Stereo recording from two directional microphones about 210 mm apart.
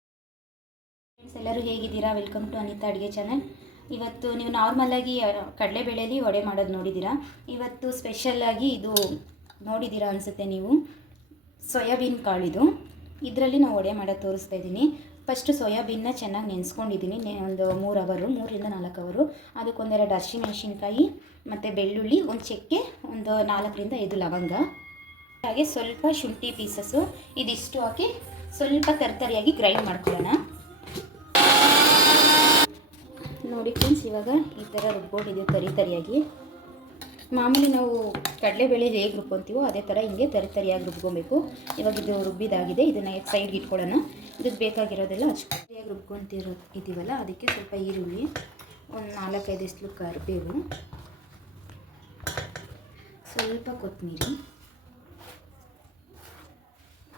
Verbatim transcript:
Friends ಎಲ್ಲರೂ ಹೇಗಿದ್ದೀರಾ? Welcome to Anita ಅಡುಗೆ ಚಾನಲ್. ಇವತ್ತು ನೀವು ನಾರ್ಮಲಾಗಿ ಕಡಲೆಬೇಳೆಯಲ್ಲಿ ವಡೆ ಮಾಡೋದು ನೋಡಿದ್ದೀರಾ. ಇವತ್ತು ಸ್ಪೆಷಲ್ಲಾಗಿ ಇದು ನೋಡಿದ್ದೀರಾ ಅನಿಸುತ್ತೆ ನೀವು, ಸೋಯಾಬೀನ್ ಕಾಳಿದು. ಇದರಲ್ಲಿ ನಾವು ವಡೆ ಮಾಡೋದು ತೋರಿಸ್ತಾ ಇದ್ದೀನಿ. ಫಸ್ಟು ಸೋಯಾಬೀನ್ನ ಚೆನ್ನಾಗಿ ನೆನೆಸ್ಕೊಂಡಿದ್ದೀನಿ, ಒಂದು ಮೂರು ಅವರು ಮೂರರಿಂದ ನಾಲ್ಕು ಅವರು. ಅದಕ್ಕೊಂದೆರಡು ಹಸಿಮೆಣಸಿನ್ಕಾಯಿ ಮತ್ತು ಬೆಳ್ಳುಳ್ಳಿ, ಒಂದು ಚಕ್ಕೆ, ಒಂದು ನಾಲ್ಕರಿಂದ ಐದು ಲವಂಗ, ಹಾಗೆ ಸ್ವಲ್ಪ ಶುಂಠಿ ಪೀಸಸ್ಸು, ಇದಿಷ್ಟು ಹಾಕಿ ಸ್ವಲ್ಪ ತರ್ತರಿಯಾಗಿ ಗ್ರೈಂಡ್ ಮಾಡ್ಕೊಳ್ಳೋಣ. ನೋಡಿ ಫ್ರೆಂಡ್ಸ್, ಇವಾಗ ಈ ಥರ ರುಬ್ಕೊಂಡಿದ್ದೀವಿ ತರಿ ತರಿಯಾಗಿ. ಮಾಮೂಲಿ ನಾವು ಕಡಲೆಬೇಳೆ ಹೇಗೆ ರುಬ್ಕೊತೀವೋ ಅದೇ ಥರ ಹಿಂಗೆ ತರಿ ತರಿಯಾಗಿ ರುಬ್ಕೊಬೇಕು. ಇವಾಗ ಇದು ರುಬ್ಬಿದಾಗಿದೆ, ಇದನ್ನು ಸೈಡ್ಗೆ ಇಟ್ಕೊಳ್ಳೋಣ. ಇದಕ್ಕೆ ಬೇಕಾಗಿರೋದೆಲ್ಲ ಅಷ್ಟು ಸರಿಯಾಗಿ ರುಬ್ಕೊತಿರೋ ಇದ್ದೀವಲ್ಲ, ಅದಕ್ಕೆ ಸ್ವಲ್ಪ ಈರುಳ್ಳಿ, ಒಂದು ನಾಲ್ಕೈದು ಎಸ್ಲು ಕರಿಬೇವು, ಸ್ವಲ್ಪ ಕೊತ್ತಂಬರಿ,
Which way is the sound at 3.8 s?
25° left (ahead or behind).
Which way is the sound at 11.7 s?
30° left (ahead or behind).